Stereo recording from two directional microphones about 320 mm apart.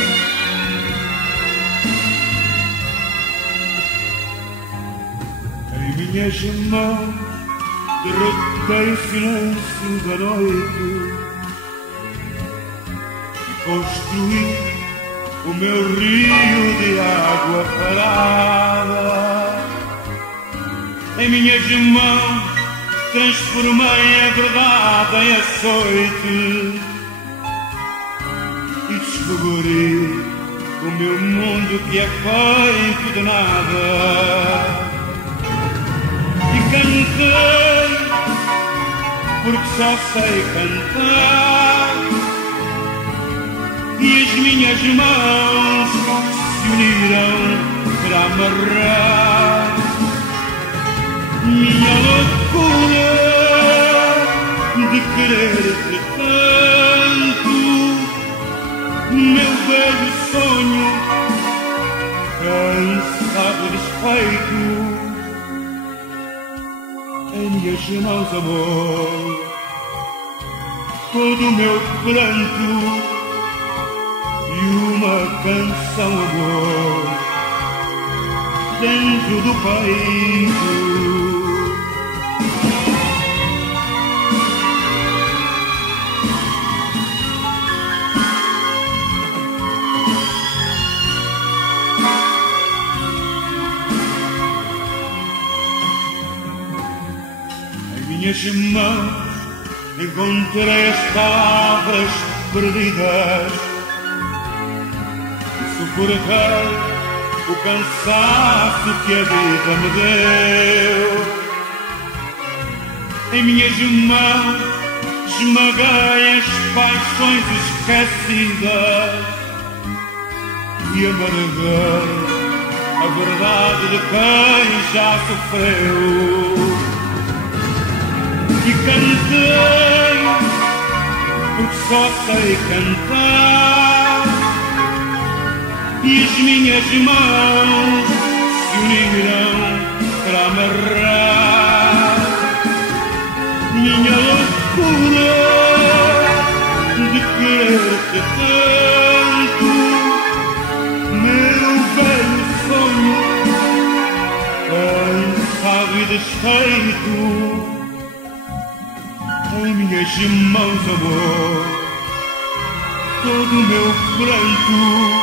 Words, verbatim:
Minhas mãos derrotei o silêncio da noite e construí o meu rio de água parada. Em minhas mãos transformei a verdade em açoite e descobri o meu mundo que é feito de nada. Cantei, porque só sei cantar, e as minhas mãos se uniram para amarrar minha loucura de querer-te tanto, meu velho sonho cansado e desfeito. Em minhas mãos, amor, todo o meu pranto e uma canção, amor, dentro do peito. Minhas mãos encontrei as palavras perdidas e suportei o cansaço que a vida me deu. Em minhas mãos esmaguei as paixões esquecidas e amarguei a verdade de quem já sofreu. E cantei, porque só sei cantar, e as minhas mãos se uniram para amarrar minha loucura de querer-te tanto, meu velho sonho cansado e desfeito. Em minhas mãos, amor, todo o meu pranto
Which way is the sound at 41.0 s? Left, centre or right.
Left.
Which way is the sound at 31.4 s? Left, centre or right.
Left.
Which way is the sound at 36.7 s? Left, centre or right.
Left.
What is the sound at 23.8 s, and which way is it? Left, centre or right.
Music, left.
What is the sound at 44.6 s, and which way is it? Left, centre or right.
Music, left.